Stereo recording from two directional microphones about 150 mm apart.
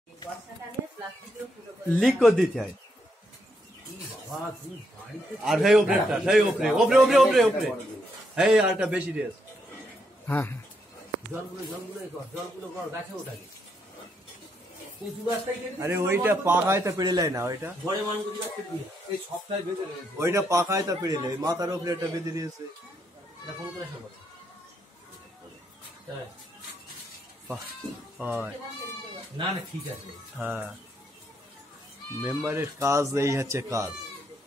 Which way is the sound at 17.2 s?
20° right (ahead or behind).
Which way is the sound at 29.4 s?
30° right (ahead or behind).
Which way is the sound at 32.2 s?
15° right (ahead or behind).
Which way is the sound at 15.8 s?
15° right (ahead or behind).